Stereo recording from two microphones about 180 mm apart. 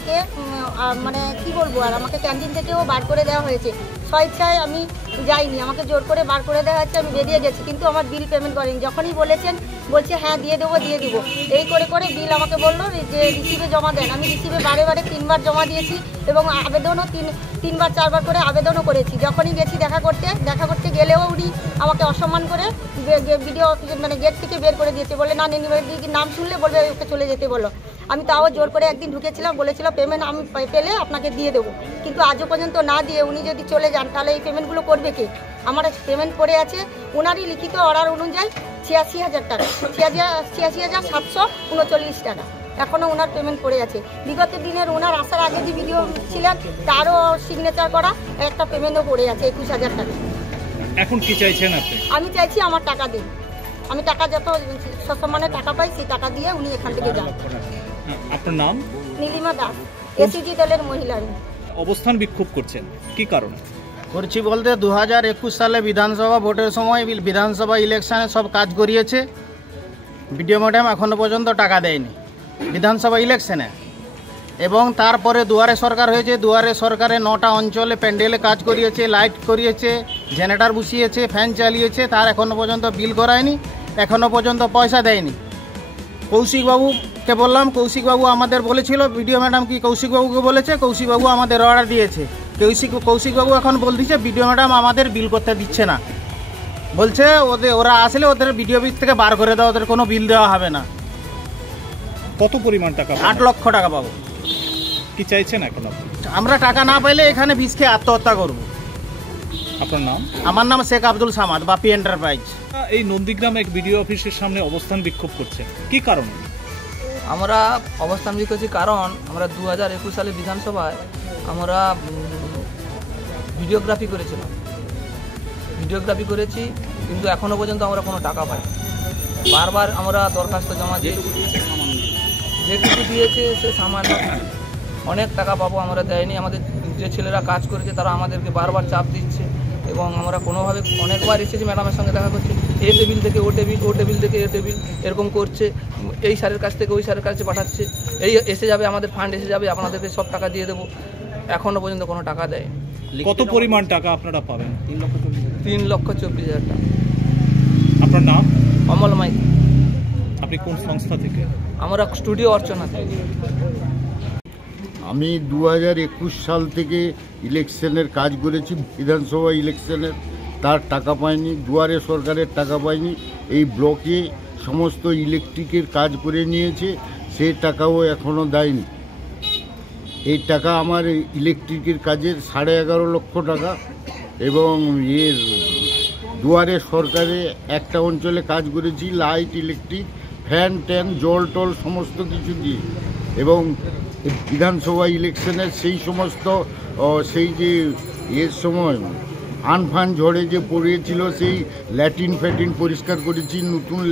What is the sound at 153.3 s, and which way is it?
Speech, 60° right (ahead or behind).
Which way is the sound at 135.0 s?
5° right (ahead or behind).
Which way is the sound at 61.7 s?
60° right (ahead or behind).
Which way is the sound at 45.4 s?
10° right (ahead or behind).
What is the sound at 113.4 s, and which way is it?
Speech, 65° right (ahead or behind).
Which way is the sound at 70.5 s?
5° right (ahead or behind).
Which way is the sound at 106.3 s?
10° right (ahead or behind).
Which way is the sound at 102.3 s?
60° right (ahead or behind).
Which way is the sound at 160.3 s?
60° right (ahead or behind).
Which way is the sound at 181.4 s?
10° right (ahead or behind).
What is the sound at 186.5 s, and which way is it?
Speech, 10° right (ahead or behind).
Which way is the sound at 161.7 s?
5° right (ahead or behind).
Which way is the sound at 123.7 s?
Centre (ahead or behind).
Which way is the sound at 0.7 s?
5° right (ahead or behind).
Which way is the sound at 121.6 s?
5° right (ahead or behind).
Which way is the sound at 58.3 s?
60° right (ahead or behind).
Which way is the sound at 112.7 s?
70° right (ahead or behind).